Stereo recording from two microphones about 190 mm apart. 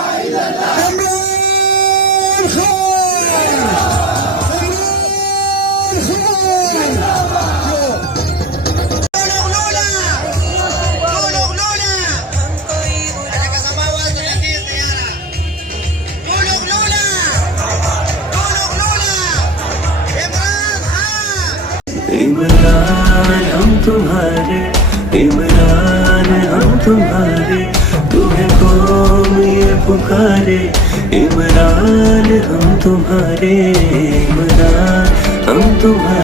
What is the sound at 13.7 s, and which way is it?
Music, 60° right (ahead or behind).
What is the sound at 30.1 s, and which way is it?
Music, centre (ahead or behind).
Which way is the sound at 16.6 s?
75° right (ahead or behind).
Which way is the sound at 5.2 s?
55° left (ahead or behind).